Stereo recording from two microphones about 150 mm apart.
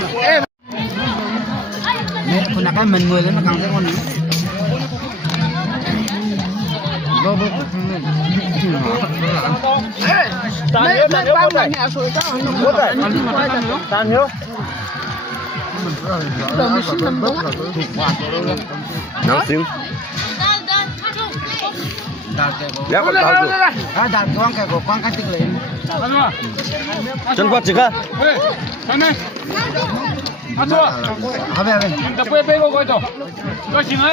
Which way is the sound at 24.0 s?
40° left (ahead or behind).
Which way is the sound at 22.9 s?
15° left (ahead or behind).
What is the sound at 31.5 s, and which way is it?
Speech, 25° left (ahead or behind).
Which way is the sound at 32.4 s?
50° left (ahead or behind).